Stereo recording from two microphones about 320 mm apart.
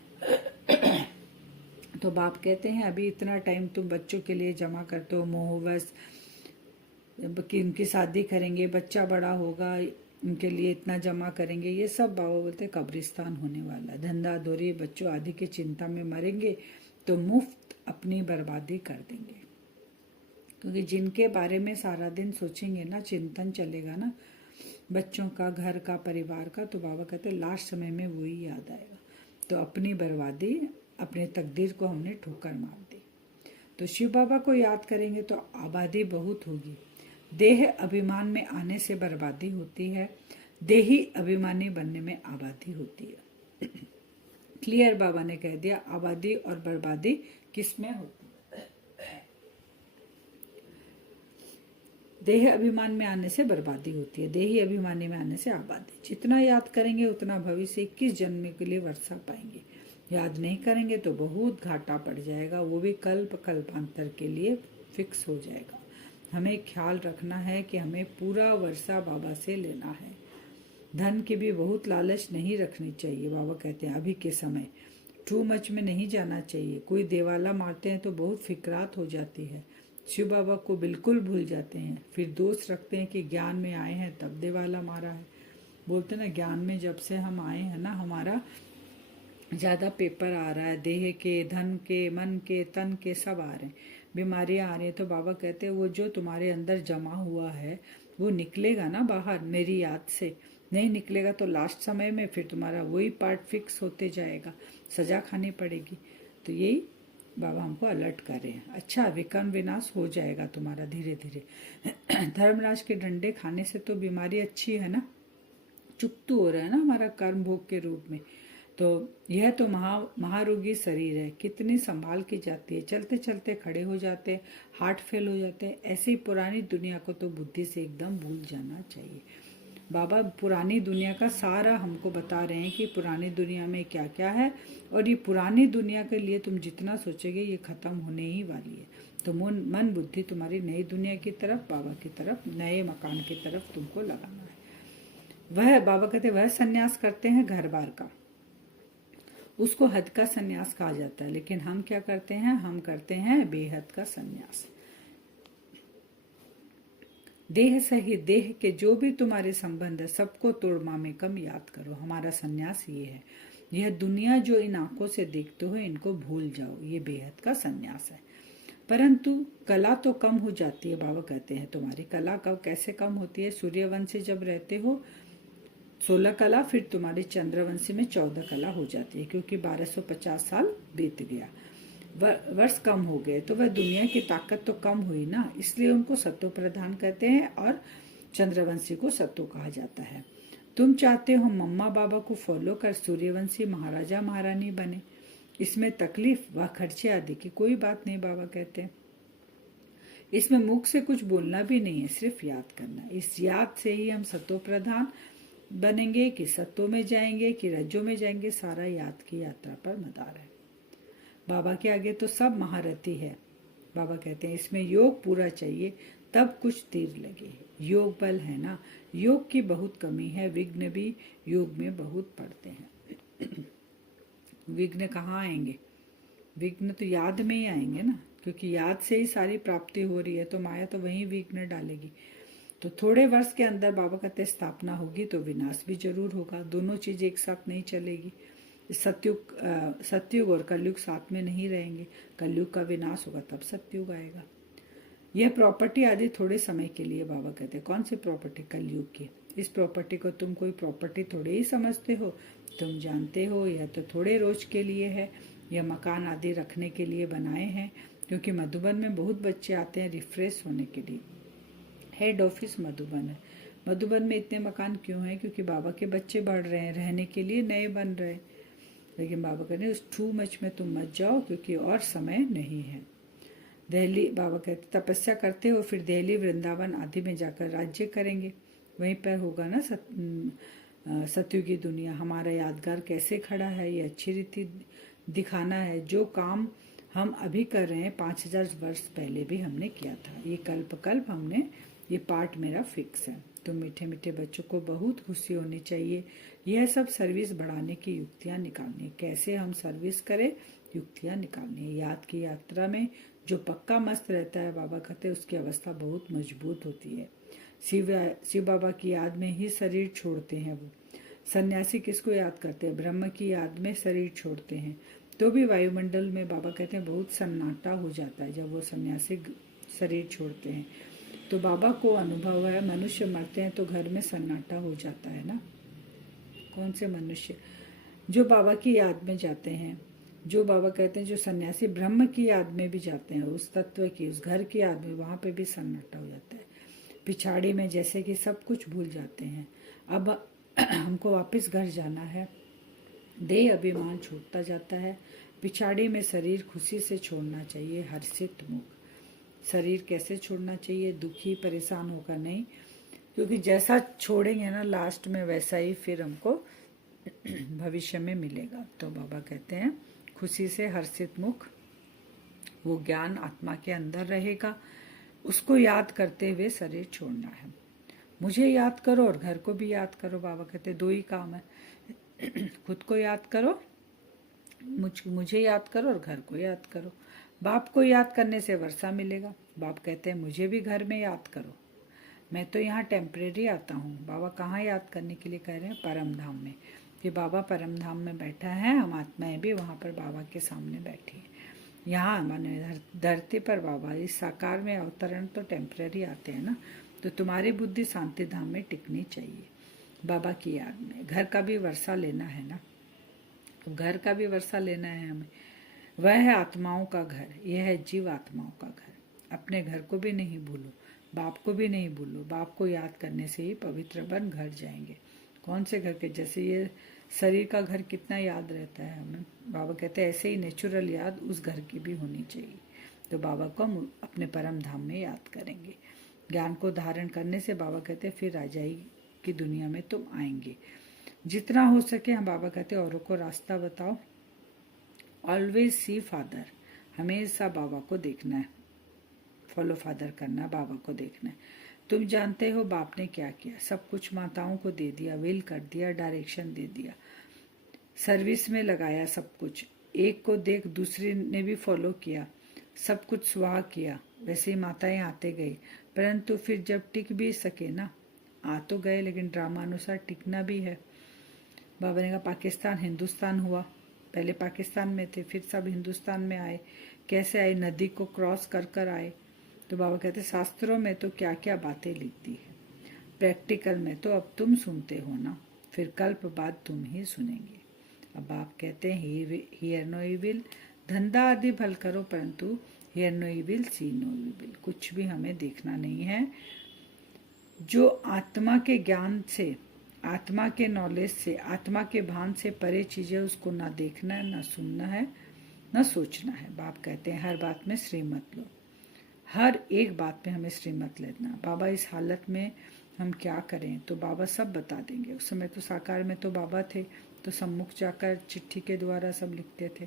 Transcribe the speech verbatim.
तो बाप कहते हैं अभी इतना टाइम तुम बच्चों के लिए जमा करते हो, मोहवश कि उनकी शादी करेंगे, बच्चा बड़ा होगा, उनके लिए इतना जमा करेंगे, ये सब बाबा बोलते कब्रिस्तान होने वाला। धंधा दौरी बच्चों आदि की चिंता में मरेंगे तो मुफ्त अपनी बर्बादी कर देंगे। क्योंकि जिनके बारे में सारा दिन सोचेंगे ना, चिंतन चलेगा ना बच्चों का, घर का, परिवार का, तो बाबा कहते लास्ट समय में वही याद आएगा। तो अपनी बर्बादी, अपने तकदीर को हमने ठोकर मार दी। तो शिव बाबा को याद करेंगे तो आबादी बहुत होगी। देह अभिमान में आने से बर्बादी होती है, देही अभिमानी बनने में आबादी होती है। क्लियर बाबा ने कह दिया आबादी और बर्बादी किसमें होती है। देह अभिमान में आने से बर्बादी होती है, देही अभिमानी में आने से आबादी। जितना याद करेंगे उतना भविष्य इक्कीस जन्म के लिए वर्षा पाएंगे। याद नहीं करेंगे तो बहुत घाटा पड़ जाएगा, वो भी कल्प कल्पांतर के लिए फिक्स हो जाएगा। हमें ख्याल रखना है कि हमें पूरा वर्षा बाबा से लेना है। धन की भी बहुत लालच नहीं रखनी चाहिए। बाबा कहते हैं अभी के समय टू मच में नहीं जाना चाहिए। कोई देवाला मारते हैं तो बहुत फिक्रात हो जाती है, शिव बाबा को बिल्कुल भूल जाते हैं। फिर दोस्त रखते हैं कि ज्ञान में आए हैं तब देवाला मारा है। बोलते ना ज्ञान में जब से हम आए हैं ना, हमारा ज़्यादा पेपर आ रहा है, देह के, धन के, मन के, तन के सब आ रहे हैं, बीमारियां आ रही हैं। तो बाबा कहते हैं वो जो तुम्हारे अंदर जमा हुआ है वो निकलेगा ना बाहर, मेरी याद से। नहीं निकलेगा तो लास्ट समय में फिर तुम्हारा वही पार्ट फिक्स होते जाएगा, सजा खानी पड़ेगी। तो यही बाबा हमको अलर्ट कर रहे हैं। अच्छा, विकर्म विनाश हो जाएगा तुम्हारा धीरे धीरे। धर्मराज के डंडे खाने से तो बीमारी अच्छी है ना, चुकतू हो रहा है ना हमारा कर्म भोग के रूप में। तो यह तो महा महारोगी शरीर है, कितनी संभाल की जाती है, चलते चलते खड़े हो जाते हैं, हार्ट फेल हो जाते हैं। ऐसी पुरानी दुनिया को तो बुद्धि से एकदम भूल जाना चाहिए। बाबा पुरानी दुनिया का सारा हमको बता रहे हैं कि पुरानी दुनिया में क्या क्या है, और ये पुरानी दुनिया के लिए तुम जितना सोचोगे ये खत्म होने ही वाली है। तो मन मन बुद्धि तुम्हारी नई दुनिया की तरफ, बाबा की तरफ, नए मकान की तरफ तुमको लगाना है। वह बाबा कहते वह संन्यास करते हैं घर बार का, उसको हद का संन्यास कहा जाता है। लेकिन हम क्या करते हैं, हम करते हैं बेहद का संन्यास। देह सहित देह के जो भी तुम्हारे संबंध है सबको तोड़ मामे कम याद करो। हमारा संन्यास ये है। यह दुनिया जो इन आंखों से देखते हो इनको भूल जाओ, ये बेहद का संन्यास है। परंतु कला तो कम हो जाती है। बाबा कहते हैं तुम्हारी कला कब कैसे कम होती है, सूर्यवंशी जब रहते हो सोलह कला, फिर तुम्हारी चंद्रवंशी में चौदह कला हो जाती है, क्योंकि बारह सौ पचास साल बीत गया, वर्ष कम हो गए, तो वह दुनिया की ताकत तो कम हुई ना, इसलिए उनको सत्व प्रधान कहते हैं और चंद्रवंशी को सत्व कहा जाता है। तुम चाहते हो मम्मा बाबा को फॉलो कर सूर्यवंशी महाराजा महारानी बने, इसमें तकलीफ व खर्चे आदि की कोई बात नहीं। बाबा कहते हैं इसमें मुख से कुछ बोलना भी नहीं है, सिर्फ याद करना। इस याद से ही हम सत्व प्रधान बनेंगे कि सत्व में जाएंगे कि रज्जो में जाएंगे, सारा याद की यात्रा पर मदार है। बाबा के आगे तो सब महारथी है। बाबा कहते हैं इसमें योग पूरा चाहिए तब कुछ तीर लगे। योग बल है ना, योग की बहुत कमी है, विघ्न भी योग में बहुत पड़ते हैं। विघ्न कहाँ आएंगे, विघ्न तो याद में ही आएंगे ना, क्योंकि याद से ही सारी प्राप्ति हो रही है, तो माया तो वहीं विघ्न डालेगी। तो थोड़े वर्ष के अंदर बाबा कहते स्थापना होगी तो विनाश भी जरूर होगा, दोनों चीजें एक साथ नहीं चलेगी। सत्युग सत्युग और कलयुग साथ में नहीं रहेंगे, कलयुग का विनाश होगा तब सत्युग आएगा। यह प्रॉपर्टी आदि थोड़े समय के लिए, बाबा कहते हैं कौन सी प्रॉपर्टी, कलयुग की। इस प्रॉपर्टी को तुम कोई प्रॉपर्टी थोड़े ही समझते हो, तुम जानते हो यह तो थोड़े रोज के लिए है, यह मकान आदि रखने के लिए बनाए हैं, क्योंकि मधुबन में बहुत बच्चे आते हैं रिफ्रेश होने के लिए। हेड ऑफिस मधुबन है। मधुबन में इतने मकान क्यों हैं, क्योंकि बाबा के बच्चे बढ़ रहे हैं, रहने के लिए नए बन रहे हैं। लेकिन बाबा कहते हैं उस टू मच में तुम मत जाओ, क्योंकि और समय नहीं है। दिल्ली बाबा कहते तपस्या करते हो फिर दिल्ली वृंदावन आदि में जाकर राज्य करेंगे, वहीं पर होगा ना सत, सतयुग की दुनिया। हमारा यादगार कैसे खड़ा है, ये अच्छी रीति दिखाना है। जो काम हम अभी कर रहे हैं पाँच हजार वर्ष पहले भी हमने किया था, ये कल्प कल्प हमने, ये पार्ट मेरा फिक्स है। तो मीठे मीठे बच्चों को बहुत खुशी होनी चाहिए। यह सब सर्विस बढ़ाने की युक्तियाँ निकालनी है, कैसे हम सर्विस करें, युक्तियाँ निकालनी है। याद की यात्रा में जो पक्का मस्त रहता है, बाबा कहते हैं उसकी अवस्था बहुत मजबूत होती है। शिव शिव बाबा की याद में ही शरीर छोड़ते हैं वो। सन्यासी किसको याद करते हैं, ब्रह्म की याद में शरीर छोड़ते हैं। तो भी वायुमंडल में बाबा कहते हैं बहुत सन्नाटा हो जाता है जब वो सन्यासी शरीर छोड़ते हैं। तो बाबा को अनुभव है, मनुष्य मरते हैं तो घर में सन्नाटा हो जाता है ना। कौन से मनुष्य जो बाबा की याद में जाते हैं, जो बाबा कहते हैं जो सन्यासी ब्रह्म की याद में भी जाते हैं, उस तत्व की, उस घर की याद में, वहाँ पे भी सन्नाटा हो जाता है। पिछाड़ी में जैसे कि सब कुछ भूल जाते हैं। अब हमको वापस घर जाना है, देह अभिमान छूटता जाता है। पिछाड़ी में शरीर खुशी से छोड़ना चाहिए, हर्षित मुख। शरीर कैसे छोड़ना चाहिए, दुखी परेशान होकर नहीं, क्योंकि जैसा छोड़ेंगे ना लास्ट में वैसा ही फिर हमको भविष्य में मिलेगा। तो बाबा कहते हैं खुशी से हर्षित मुख, वो ज्ञान आत्मा के अंदर रहेगा, उसको याद करते हुए शरीर छोड़ना है। मुझे याद करो और घर को भी याद करो। बाबा कहते दो ही काम है, खुद को याद करो, मुझ मुझे याद करो और घर को याद करो। बाप को याद करने से वर्षा मिलेगा। बाप कहते हैं मुझे भी घर में याद करो, मैं तो यहाँ टेम्परेरी आता हूँ। बाबा कहाँ याद करने के लिए कह रहे हैं, परम धाम में, कि बाबा परम धाम में बैठा है, हम आत्माएं भी वहाँ पर बाबा के सामने बैठी हैं। यहाँ माने धरती पर बाबा इस साकार में अवतरण तो टेम्परेरी आते हैं ना। तो तुम्हारी बुद्धि शांति धाम में टिकनी चाहिए, बाबा की याद में। घर का भी वर्षा लेना है ना, तो घर का भी वर्षा लेना है हमें। वह है आत्माओं का घर, यह है जीव आत्माओं का घर। अपने घर को भी नहीं भूलो, बाप को भी नहीं भूलो। बाप को याद करने से ही पवित्र बन घर जाएंगे। कौन से घर के, जैसे ये शरीर का घर कितना याद रहता है हमें, बाबा कहते हैं ऐसे ही नेचुरल याद उस घर की भी होनी चाहिए। तो बाबा को हम अपने परम धाम में याद करेंगे। ज्ञान को धारण करने से बाबा कहते हैं फिर राजाई की दुनिया में तुम आएंगे। जितना हो सके हम बाबा कहते हैं औरों को रास्ता बताओ। ऑलवेज सी फादर, हमेशा बाबा को देखना है, फॉलो फादर करना, बाबा को देखना है। तुम जानते हो बाप ने क्या किया, सब कुछ माताओं को दे दिया, विल कर दिया, डायरेक्शन दे दिया, सर्विस में लगाया सब कुछ। एक को देख दूसरे ने भी फॉलो किया, सब कुछ स्वाहा किया। वैसे ही माताएं आते गई, परंतु फिर जब टिक भी सके ना, आ तो गए लेकिन ड्रामा अनुसार टिकना भी है। बाबा ने कहा पाकिस्तान हिंदुस्तान हुआ, पहले पाकिस्तान में थे फिर सब हिंदुस्तान में आए। कैसे आए, नदी को क्रॉस कर कर आए। तो बाबा कहते शास्त्रों में तो क्या क्या बातें लिखती है, प्रैक्टिकल में तो अब तुम सुनते हो ना, फिर कल्प बाद तुम ही सुनेंगे। अब आप कहते हैं हियर नो इविल, धंधा आदि भल करो परंतु here no evil C no evil, कुछ भी हमें देखना नहीं है। जो आत्मा के ज्ञान से, आत्मा के नॉलेज से, आत्मा के भान से परे चीजें उसको ना देखना है, ना सुनना है, ना सोचना है। बाप कहते हैं हर बात में श्रीमत लो, हर एक बात में हमें श्रीमत लेना। बाबा इस हालत में हम क्या करें, तो बाबा सब बता देंगे। उस समय तो साकार में तो बाबा थे, तो सम्मुख जाकर चिट्ठी के द्वारा सब लिखते थे।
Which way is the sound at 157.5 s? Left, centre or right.
Right.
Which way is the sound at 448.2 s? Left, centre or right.
Right.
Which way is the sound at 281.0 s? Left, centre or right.
Right.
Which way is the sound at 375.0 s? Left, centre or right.
Right.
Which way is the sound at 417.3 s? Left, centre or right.
Right.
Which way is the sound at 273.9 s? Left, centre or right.
Right.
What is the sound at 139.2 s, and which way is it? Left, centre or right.
Speech, right.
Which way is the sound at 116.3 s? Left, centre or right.
Right.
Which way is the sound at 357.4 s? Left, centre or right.
Right.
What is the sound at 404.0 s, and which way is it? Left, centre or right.
Speech, right.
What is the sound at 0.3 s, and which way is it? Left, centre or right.
Cough, right.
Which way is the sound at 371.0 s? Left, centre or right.
Right.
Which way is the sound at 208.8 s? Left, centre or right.
Right.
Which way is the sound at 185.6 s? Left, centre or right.
Right.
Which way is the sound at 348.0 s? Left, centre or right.
Right.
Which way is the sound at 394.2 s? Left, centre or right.
Right.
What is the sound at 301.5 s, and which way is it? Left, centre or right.
Speech, right.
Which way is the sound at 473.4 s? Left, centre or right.
Right.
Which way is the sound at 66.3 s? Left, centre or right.
Right.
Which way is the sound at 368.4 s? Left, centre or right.
Right.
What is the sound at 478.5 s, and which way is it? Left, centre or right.
Speech, right.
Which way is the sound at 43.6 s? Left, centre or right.
Right.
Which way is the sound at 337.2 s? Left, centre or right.
Right.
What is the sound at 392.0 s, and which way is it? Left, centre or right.
Speech, right.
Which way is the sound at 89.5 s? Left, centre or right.
Right.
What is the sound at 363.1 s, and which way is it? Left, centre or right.
Speech, right.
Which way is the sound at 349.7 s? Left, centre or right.
Right.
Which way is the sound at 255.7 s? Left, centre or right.
Right.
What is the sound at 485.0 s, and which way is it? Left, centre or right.
Speech, right.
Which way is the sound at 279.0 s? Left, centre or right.
Right.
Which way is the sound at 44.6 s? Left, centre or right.
Right.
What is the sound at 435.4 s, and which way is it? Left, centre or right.
Speech, right.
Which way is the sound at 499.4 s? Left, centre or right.
Right.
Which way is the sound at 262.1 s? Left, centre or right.
Right.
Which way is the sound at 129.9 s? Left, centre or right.
Right.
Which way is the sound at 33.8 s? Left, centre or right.
Right.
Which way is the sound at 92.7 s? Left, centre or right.
Right.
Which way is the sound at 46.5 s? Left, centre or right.
Right.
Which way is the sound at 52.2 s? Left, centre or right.
Right.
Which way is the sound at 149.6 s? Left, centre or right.
Right.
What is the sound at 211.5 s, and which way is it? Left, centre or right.
Speech, right.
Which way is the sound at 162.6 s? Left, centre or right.
Right.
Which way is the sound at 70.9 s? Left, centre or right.
Right.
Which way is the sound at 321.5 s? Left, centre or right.
Right.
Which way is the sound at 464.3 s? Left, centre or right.
Right.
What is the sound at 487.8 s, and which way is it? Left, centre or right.
Speech, right.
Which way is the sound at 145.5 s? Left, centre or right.
Right.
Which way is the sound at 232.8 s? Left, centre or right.
Right.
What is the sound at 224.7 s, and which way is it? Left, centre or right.
Speech, right.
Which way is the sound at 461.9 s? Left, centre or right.
Right.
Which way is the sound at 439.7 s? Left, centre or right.
Right.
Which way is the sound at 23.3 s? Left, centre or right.
Right.